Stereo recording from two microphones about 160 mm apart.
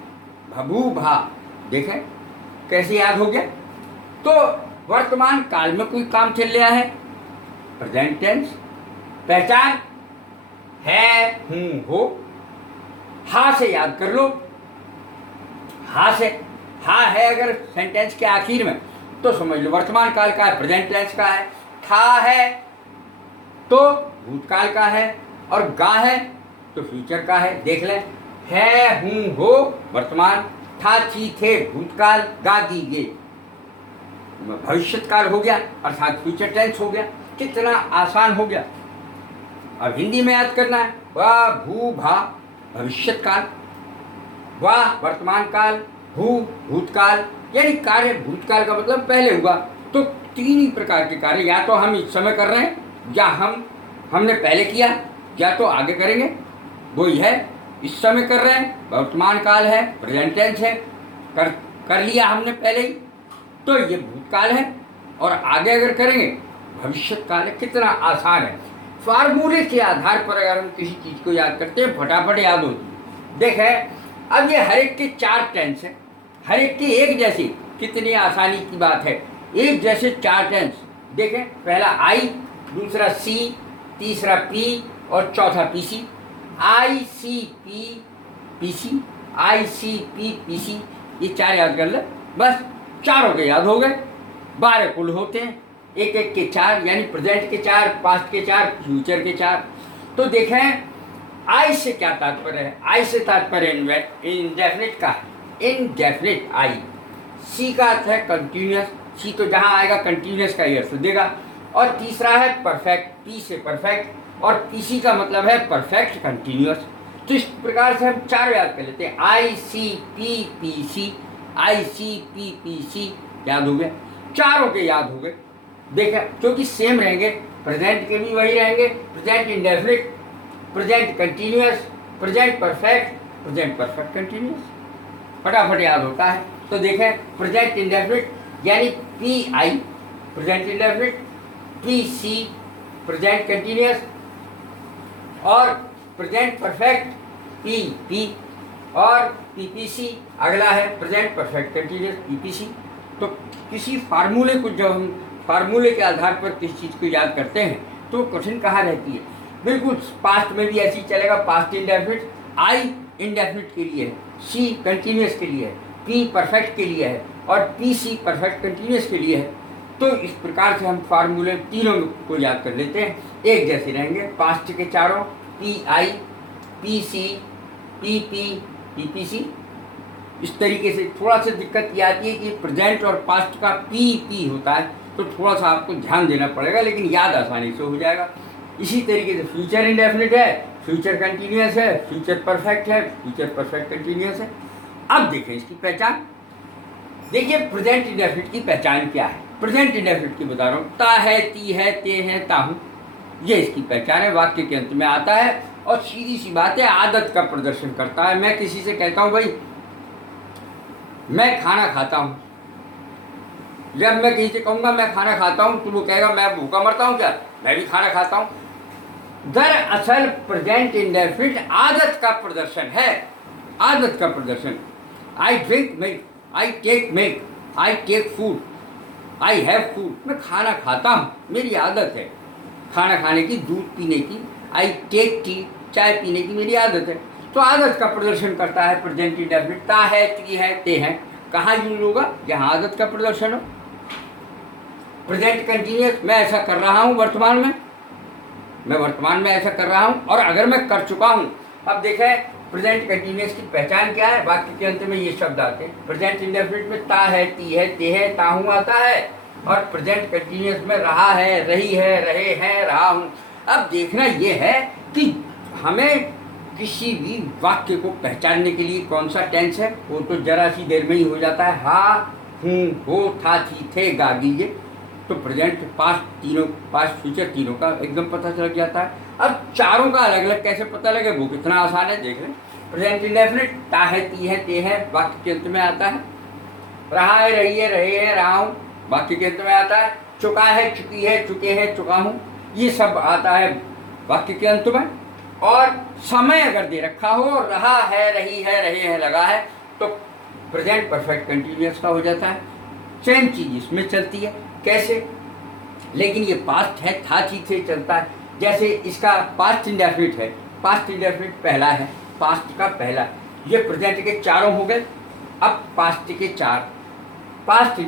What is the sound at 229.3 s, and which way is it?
A man's voice, 30° right (ahead or behind).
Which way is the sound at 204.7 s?
40° right (ahead or behind).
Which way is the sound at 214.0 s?
25° right (ahead or behind).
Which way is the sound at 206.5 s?
35° right (ahead or behind).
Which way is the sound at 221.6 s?
25° right (ahead or behind).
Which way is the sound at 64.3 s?
35° right (ahead or behind).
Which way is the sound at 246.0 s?
35° right (ahead or behind).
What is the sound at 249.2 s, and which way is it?
Speech, 35° right (ahead or behind).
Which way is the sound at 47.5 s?
30° right (ahead or behind).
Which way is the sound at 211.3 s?
25° right (ahead or behind).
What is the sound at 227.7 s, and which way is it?
A man's voice, 30° right (ahead or behind).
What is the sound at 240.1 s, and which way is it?
Speech, 40° right (ahead or behind).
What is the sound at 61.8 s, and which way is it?
Speech, 35° right (ahead or behind).